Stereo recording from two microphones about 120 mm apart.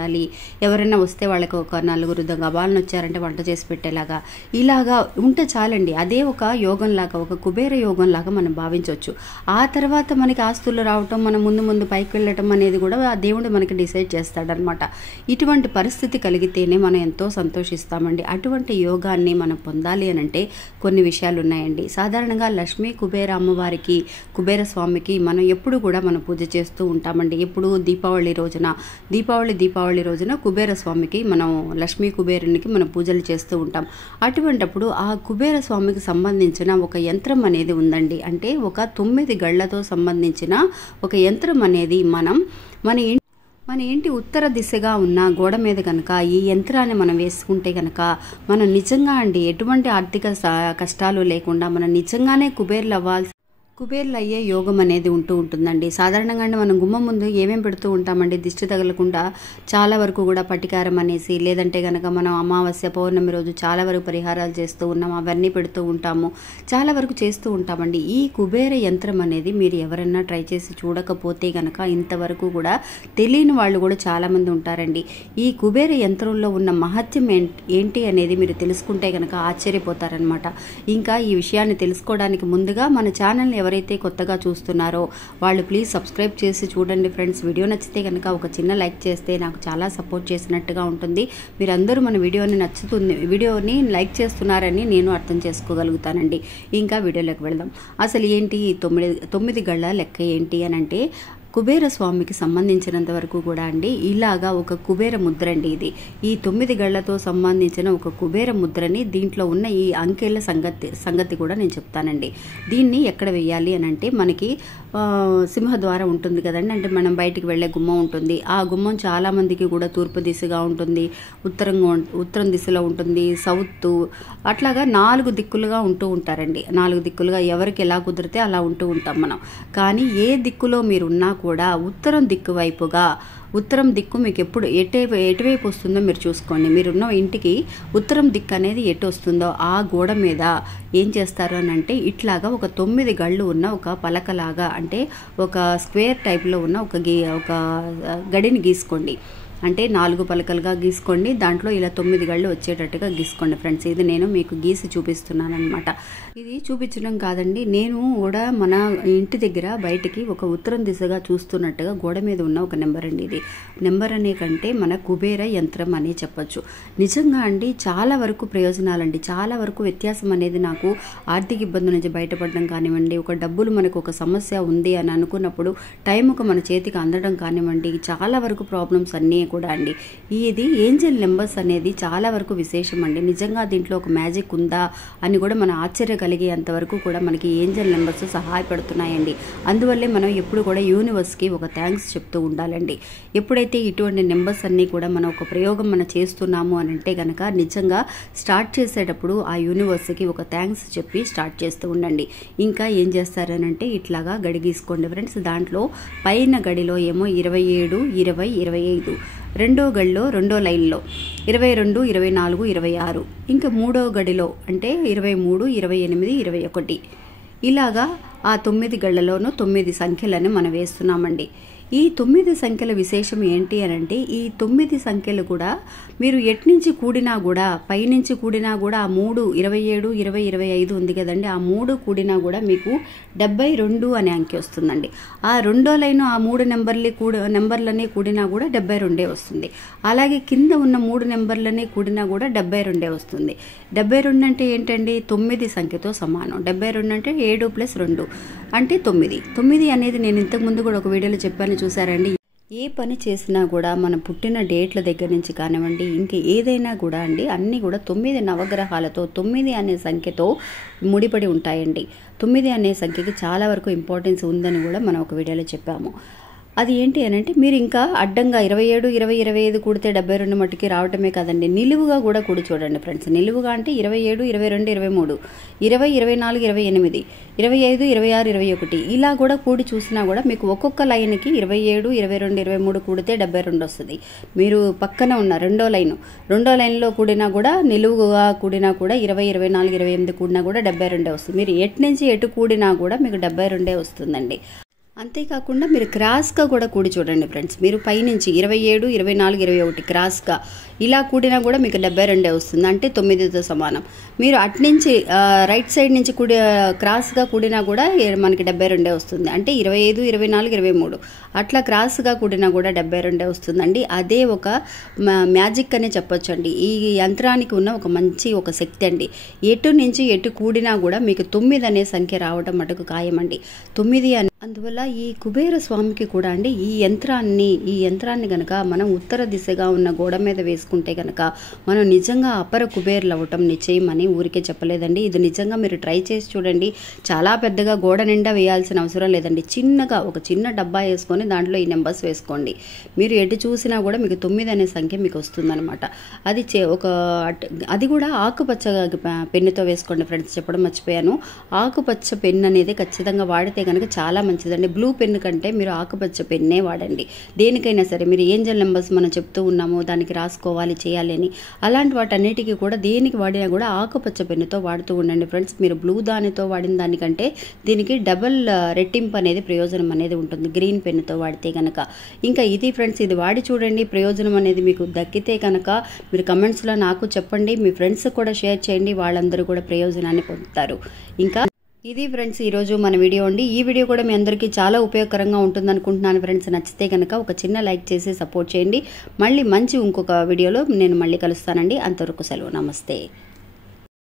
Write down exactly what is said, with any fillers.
ఎవరైనా వస్తే వాళ్ళకి ఒక నలుగురు గబాలను వచ్చారంటే వంట చేసి పెట్టేలాగా ఇలాగా ఉంటే చాలండి. అదే ఒక యోగం లాగా, ఒక కుబేర యోగం లాగా మనం భావించవచ్చు. ఆ తర్వాత మనకి ఆస్తులు రావటం, మనం ముందు ముందు పైకి వెళ్ళటం అనేది కూడా ఆ దేవుడు మనకి డిసైడ్ చేస్తాడనమాట. ఇటువంటి పరిస్థితి కలిగితేనే మనం ఎంతో సంతోషిస్తామండి. అటువంటి యోగాన్ని మనం పొందాలి అని అంటే కొన్ని విషయాలు ఉన్నాయండి. సాధారణంగా లక్ష్మీ కుబేర అమ్మవారికి, కుబేర స్వామికి మనం ఎప్పుడు కూడా మనం పూజ చేస్తూ ఉంటామండి. ఎప్పుడు దీపావళి రోజున దీపావళి దీపావళి రోజున కుబేర స్వామికి మనం లక్ష్మీ కుబేరునికి మనం పూజలు చేస్తూ ఉంటాం. అటువంటప్పుడు ఆ కుబేర స్వామికి సంబంధించిన ఒక యంత్రం అనేది ఉందండి. అంటే ఒక తొమ్మిది గళ్లతో సంబంధించిన ఒక యంత్రం అనేది మనం మన మన ఇంటి ఉత్తర దిశగా ఉన్న గోడ మీద కనుక ఈ యంత్రాన్ని మనం వేసుకుంటే కనుక మనం నిజంగా అండి ఎటువంటి ఆర్థిక కష్టాలు లేకుండా మనం నిజంగానే కుబేర్లు అవ్వాల్సి కుబేర్లు అయ్యే యోగం అనేది ఉంటూ ఉంటుందండి. సాధారణంగా మనం గుమ్మం ముందు ఏమేమి పెడుతూ ఉంటామండి, దిష్టి తగలకుండా చాలా వరకు కూడా పటికారం అనేసి, లేదంటే కనుక మనం అమావాస్య పౌర్ణమి రోజు చాలా వరకు పరిహారాలు చేస్తూ ఉన్నాం, అవన్నీ పెడుతూ ఉంటాము, చాలా వరకు చేస్తూ ఉంటామండి. ఈ కుబేర యంత్రం అనేది మీరు ఎవరైనా ట్రై చేసి చూడకపోతే కనుక ఇంతవరకు కూడా తెలియని వాళ్ళు కూడా చాలామంది ఉంటారండి. ఈ కుబేర యంత్రంలో ఉన్న మహత్యం ఏంటి అనేది మీరు తెలుసుకుంటే కనుక ఆశ్చర్యపోతారనమాట. ఇంకా ఈ విషయాన్ని తెలుసుకోవడానికి ముందుగా మన ఛానల్ని ఎవరైతే కొత్తగా చూస్తున్నారో వాళ్ళు ప్లీజ్ సబ్స్క్రైబ్ చేసి చూడండి ఫ్రెండ్స్. వీడియో నచ్చితే కనుక ఒక చిన్న లైక్ చేస్తే నాకు చాలా సపోర్ట్ చేసినట్టుగా ఉంటుంది. మీరందరూ మన వీడియోని నచ్చుతుంది వీడియోని లైక్ చేస్తున్నారని నేను అర్థం చేసుకోగలుగుతానండి. ఇంకా వీడియోలోకి వెళ్దాం. అసలు ఏంటి తొమ్మిది తొమ్మిది గళ్ళ లెక్క ఏంటి అని అంటే, కుబేర స్వామికి సంబంధించినంత వరకు కూడా అండి ఇలాగా ఒక కుబేర ముద్ర అండి. ఇది ఈ తొమ్మిది గళ్లతో సంబంధించిన ఒక కుబేర ముద్రని, దీంట్లో ఉన్న ఈ అంకెల సంగతి సంగతి కూడా నేను చెప్తానండి. దీన్ని ఎక్కడ వేయాలి అని అంటే, మనకి సింహద్వారం ఉంటుంది కదండి, అంటే మనం బయటికి వెళ్లే గుమ్మం ఉంటుంది. ఆ గుమ్మం చాలా మందికి కూడా తూర్పు దిశగా ఉంటుంది, ఉత్తరంగా ఉత్తరం దిశలో ఉంటుంది, సౌత్, అట్లాగా నాలుగు దిక్కులుగా ఉంటూ ఉంటారండి. నాలుగు దిక్కులుగా ఎవరికి ఎలా కుదిరితే అలా ఉంటూ ఉంటాం మనం. కానీ ఏ దిక్కులో మీరున్నా కూడా ఉత్తరం దిక్కు వైపుగా, ఉత్తరం దిక్కు మీకు ఎప్పుడు ఎటు ఎటువైపు వస్తుందో మీరు చూసుకోండి. మీరున్న ఇంటికి ఉత్తరం దిక్కు అనేది ఎటు వస్తుందో ఆ గోడ మీద ఏం చేస్తారు అని అంటే, ఇట్లాగా ఒక తొమ్మిది గళ్ళు ఉన్న ఒక పలకలాగా, అంటే ఒక స్క్వేర్ టైప్లో ఉన్న ఒక గీ ఒక గడిని గీసుకోండి. అంటే నాలుగు పలకలుగా గీసుకోండి, దాంట్లో ఇలా తొమ్మిది గళ్ళు వచ్చేటట్టుగా గీసుకోండి ఫ్రెండ్స్. ఇది నేను మీకు గీసి చూపిస్తున్నాను అనమాట. ఇది చూపించడం కాదండి, నేను కూడా మన ఇంటి దగ్గర బయటికి ఒక ఉత్తరం దిశగా చూస్తున్నట్టుగా గోడ మీద ఉన్న ఒక నెంబర్ అండి. ఇది నెంబర్ అనే కంటే మన కుబేర యంత్రం అని చెప్పచ్చు. నిజంగా అండి చాలా వరకు ప్రయోజనాలండి, చాలా వరకు వ్యత్యాసం అనేది నాకు ఆర్థిక ఇబ్బంది నుంచి బయటపడడం కానివ్వండి, ఒక డబ్బులు మనకు ఒక సమస్య ఉంది అని అనుకున్నప్పుడు టైంకు మన చేతికి అందడం కానివ్వండి, చాలా వరకు ప్రాబ్లమ్స్ అన్నీ కూడా అండి. ఇది ఏంజల్ నెంబర్స్ అనేది చాలా వరకు విశేషం అండి. నిజంగా దీంట్లో ఒక మ్యాజిక్ ఉందా అని కూడా మన ఆశ్చర్య కలిగేంత వరకు కూడా మనకి ఏంజల్ నెంబర్స్ సహాయపడుతున్నాయండి. అందువల్లే మనం ఎప్పుడు కూడా యూనివర్స్కి ఒక థ్యాంక్స్ చెప్తూ ఉండాలండి. ఎప్పుడైతే ఇటువంటి నెంబర్స్ అన్నీ కూడా మనం ఒక ప్రయోగం మనం చేస్తున్నాము అని అంటే కనుక నిజంగా స్టార్ట్ చేసేటప్పుడు ఆ యూనివర్స్కి ఒక థ్యాంక్స్ చెప్పి స్టార్ట్ చేస్తూ ఉండండి. ఇంకా ఏం చేస్తారనంటే ఇట్లాగా గడి గీసుకోండి ఫ్రెండ్స్. దాంట్లో పైన గడిలో ఏమో ఇరవై ఏడు ఇరవై ఇరవై ఐదు, రెండో గడిలో రెండో లైన్లో ఇరవై రెండు ఇరవై నాలుగు ఇరవై ఆరు, ఇంకా మూడో గడిలో అంటే ఇరవై మూడు ఇరవై ఎనిమిది ఇరవై ఒకటి, ఇలాగా ఆ తొమ్మిది గళ్ళలోనూ తొమ్మిది సంఖ్యలను మనం వేస్తున్నామండి. ఈ తొమ్మిది సంఖ్యల విశేషం ఏంటి అనంటే ఈ తొమ్మిది సంఖ్యలు కూడా మీరు ఎట్నుంచి కూడినా కూడా పైనుంచి కూడినా కూడా ఆ మూడు ఇరవై ఏడు ఇరవై ఇరవై ఐదు ఉంది కదండి, ఆ మూడు కూడినా కూడా మీకు డెబ్బై రెండు అనే అంకె వస్తుందండి. ఆ రెండో లైన్ ఆ మూడు నెంబర్లు కూడ నెంబర్లనే కూడినా కూడా డెబ్బై రెండే వస్తుంది. అలాగే కింద ఉన్న మూడు నెంబర్లనే కూడినా కూడా డెబ్బై రెండే వస్తుంది. డెబ్బై రెండు అంటే ఏంటండి తొమ్మిది సంఖ్యతో సమానం. డెబ్బై రెండు అంటే ఏడు ప్లస్ రెండు అంటే తొమ్మిది. తొమ్మిది అనేది నేను ఇంతకు ముందు కూడా ఒక వీడియోలో చెప్పాను చూసారండి. ఏ పని చేసినా కూడా మనం పుట్టిన డేట్ల దగ్గర నుంచి కానివ్వండి ఇంక ఏదైనా కూడా అండి అన్నీ కూడా తొమ్మిది నవగ్రహాలతో తొమ్మిది అనే సంఖ్యతో ముడిపడి ఉంటాయండి. తొమ్మిది అనే సంఖ్యకి చాలా వరకు ఇంపార్టెన్స్ ఉందని కూడా మనం ఒక వీడియోలో చెప్పాము. అది ఏంటి అని అంటే మీరు ఇంకా అడ్డంగా ఇరవై ఏడు ఇరవై ఇరవై ఐదు కూడితే డెబ్బై రెండు మట్టుకి రావటమే కాదండి, నిలువుగా కూడా కూడి చూడండి ఫ్రెండ్స్. నిలువుగా అంటే ఇరవై ఏడు ఇరవై రెండు ఇరవై మూడు ఇరవై ఇరవై నాలుగు ఇరవై ఎనిమిది ఇరవై ఐదు ఇరవై ఆరు ఇరవై ఒకటి ఇలా కూడా కూడి చూసినా కూడా మీకు ఒక్కొక్క లైన్కి ఇరవై ఏడు ఇరవై రెండు ఇరవై మూడు కూడితే డెబ్బై రెండు వస్తుంది. మీరు పక్కన ఉన్న రెండో లైను రెండో లైన్లో కూడినా కూడా నిలువుగా కూడినా కూడా ఇరవై ఇరవై నాలుగు ఇరవై ఎనిమిది కూడినా కూడా డెబ్బై రెండే వస్తుంది. మీరు ఎటు నుంచి ఎటు కూడినా కూడా మీకు డెబ్బై రెండే వస్తుందండి. అంతేకాకుండా మీరు క్రాస్గా కూడా కూడి చూడండి ఫ్రెండ్స్. మీరు పైనుంచి ఇరవై ఏడు ఇరవై నాలుగు ఇరవై ఒకటి క్రాస్గా ఇలా కూడినా కూడా మీకు డెబ్బై రెండే వస్తుంది, అంటే తొమ్మిదితో సమానం. మీరు అట్నుంచి రైట్ సైడ్ నుంచి కూడి క్రాస్గా కూడినా కూడా మనకి డెబ్బై రెండే వస్తుంది, అంటే ఇరవై ఐదు ఇరవై నాలుగు ఇరవై మూడు అట్లా క్రాస్గా కూడినా కూడా డెబ్బై రెండే వస్తుందండి. అదే ఒక మ్యాజిక్ అనే చెప్పొచ్చు అండి. ఈ యంత్రానికి ఉన్న ఒక మంచి ఒక శక్తి అండి. ఎటు నుంచి ఎటు కూడినా కూడా మీకు తొమ్మిది అనే సంఖ్య రావడం మటుకు ఖాయమండి. తొమ్మిది అని అందువల్ల ఈ కుబేర స్వామికి కూడా అండి ఈ యంత్రాన్ని ఈ యంత్రాన్ని కనుక మనం ఉత్తర దిశగా ఉన్న గోడ మీద వేసుకుంటే కనుక మనం నిజంగా అపర కుబేర్లు అవ్వటం నిశ్చయమని ఊరికే చెప్పలేదండి. ఇది నిజంగా మీరు ట్రై చేసి చూడండి. చాలా పెద్దగా గోడ నిండా వేయాల్సిన అవసరం లేదండి. చిన్నగా ఒక చిన్న డబ్బా వేసుకొని దాంట్లో ఈ నెంబర్స్ వేసుకోండి. మీరు ఎటు చూసినా కూడా మీకు తొమ్మిది అనే సంఖ్య మీకు వస్తుందన్నమాట. అది చే ఒక అది కూడా ఆకుపచ్చ పెన్నుతో వేసుకోండి ఫ్రెండ్స్. చెప్పడం మర్చిపోయాను. ఆకుపచ్చ పెన్ను అనేది ఖచ్చితంగా వాడితే కనుక చాలా మంచిదండి. బ్లూ పెన్ కంటే మీరు ఆకుపచ్చ పెన్నే వాడండి. దేనికైనా సరే మీరు ఏంజల్ నెంబర్స్ మనం చెప్తూ ఉన్నాము దానికి రాసుకోవాలి చేయాలి అని, అలాంటి వాటన్నిటికీ కూడా దేనికి వాడినా కూడా ఆకుపచ్చ పెన్నుతో వాడుతూ ఉండండి ఫ్రెండ్స్. మీరు బ్లూ దానితో వాడిన దానికంటే దీనికి డబల్ రెట్టింపు అనేది ప్రయోజనం అనేది ఉంటుంది గ్రీన్ పెన్నుతో వాడితే కనుక. ఇంకా ఇది ఫ్రెండ్స్, ఇది వాడి చూడండి. ప్రయోజనం అనేది మీకు దక్కితే కనుక మీరు కమెంట్స్లో నాకు చెప్పండి. మీ ఫ్రెండ్స్ కూడా షేర్ చేయండి, వాళ్ళందరూ కూడా ప్రయోజనాన్ని పొందుతారు. ఇంకా ఇది ఫ్రెండ్స్ ఈరోజు మన వీడియో అండి. ఈ వీడియో కూడా మీ అందరికీ చాలా ఉపయోగకరంగా ఉంటుంది అనుకుంటున్నాను ఫ్రెండ్స్. నచ్చితే కనుక ఒక చిన్న లైక్ చేసి సపోర్ట్ చేయండి. మళ్ళీ మంచి ఇంకొక వీడియోలో నేను మళ్ళీ కలుస్తానండి. అంతవరకు సెలవు. నమస్తే.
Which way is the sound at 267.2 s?
15° left (ahead or behind).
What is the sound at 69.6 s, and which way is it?
A woman's voice, 20° left (ahead or behind).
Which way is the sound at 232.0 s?
25° left (ahead or behind).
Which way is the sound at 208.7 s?
20° left (ahead or behind).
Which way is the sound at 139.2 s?
20° left (ahead or behind).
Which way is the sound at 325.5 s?
15° left (ahead or behind).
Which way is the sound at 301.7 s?
20° left (ahead or behind).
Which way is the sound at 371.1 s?
10° left (ahead or behind).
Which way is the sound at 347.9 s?
20° left (ahead or behind).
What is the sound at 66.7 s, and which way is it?
A woman's voice, 20° left (ahead or behind).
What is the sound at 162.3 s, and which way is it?
A woman's voice, 15° left (ahead or behind).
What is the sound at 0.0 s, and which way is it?
Speech, 25° left (ahead or behind).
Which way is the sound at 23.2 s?
20° left (ahead or behind).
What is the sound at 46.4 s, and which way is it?
A woman's voice, 20° left (ahead or behind).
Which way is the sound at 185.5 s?
20° left (ahead or behind).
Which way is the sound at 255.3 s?
15° left (ahead or behind).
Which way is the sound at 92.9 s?
15° left (ahead or behind).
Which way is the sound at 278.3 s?
20° left (ahead or behind).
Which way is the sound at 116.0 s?
15° left (ahead or behind).